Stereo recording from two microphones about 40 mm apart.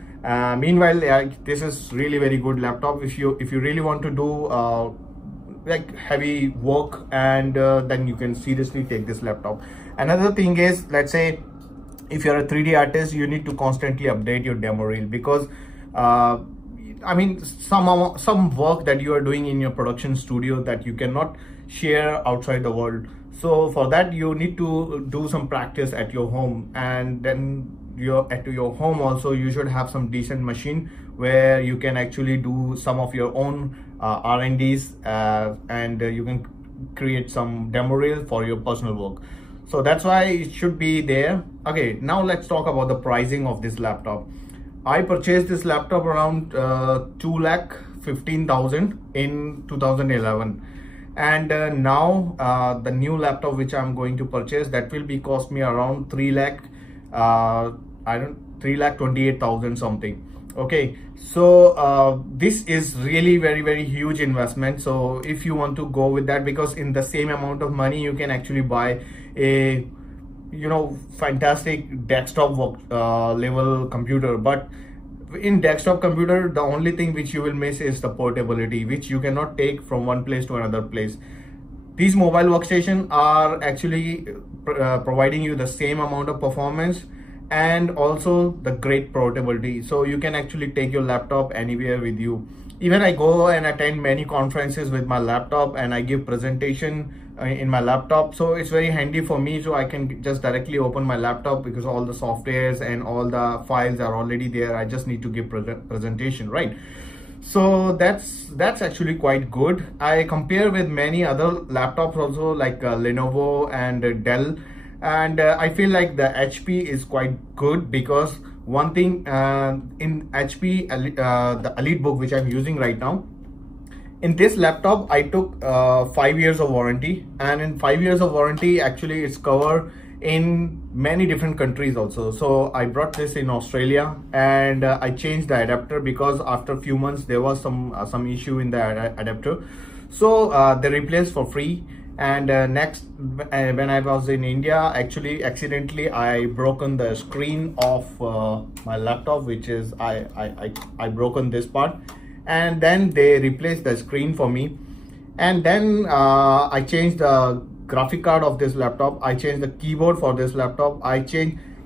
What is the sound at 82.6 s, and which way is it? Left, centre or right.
A man's voice, left.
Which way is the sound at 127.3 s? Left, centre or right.
Left.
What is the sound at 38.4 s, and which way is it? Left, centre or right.
Speech, centre.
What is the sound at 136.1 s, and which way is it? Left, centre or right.
Speech, left.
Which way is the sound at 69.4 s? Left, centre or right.
Left.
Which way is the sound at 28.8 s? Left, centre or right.
Left.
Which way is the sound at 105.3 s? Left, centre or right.
Centre.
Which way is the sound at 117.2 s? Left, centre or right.
Centre.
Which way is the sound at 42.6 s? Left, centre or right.
Left.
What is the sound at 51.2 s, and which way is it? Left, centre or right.
Speech, left.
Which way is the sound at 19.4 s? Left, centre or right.
Centre.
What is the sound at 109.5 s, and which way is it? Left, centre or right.
Speech, left.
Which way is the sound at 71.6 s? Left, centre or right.
Left.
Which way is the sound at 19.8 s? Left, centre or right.
Left.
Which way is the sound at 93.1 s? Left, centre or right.
Centre.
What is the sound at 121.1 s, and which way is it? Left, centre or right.
Speech, centre.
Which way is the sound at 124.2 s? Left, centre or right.
Left.